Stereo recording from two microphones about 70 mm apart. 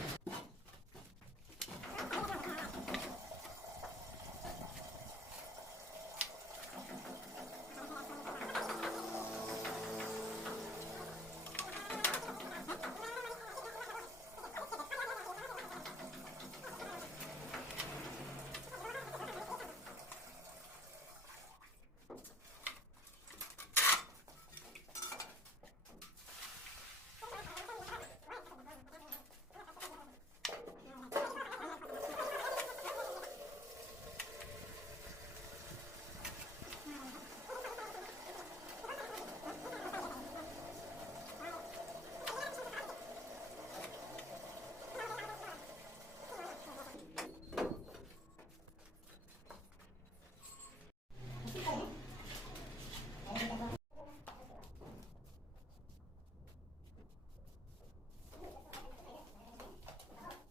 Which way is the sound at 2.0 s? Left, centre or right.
Centre.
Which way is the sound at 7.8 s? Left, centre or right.
Centre.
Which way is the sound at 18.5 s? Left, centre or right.
Centre.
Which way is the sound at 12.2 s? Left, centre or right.
Centre.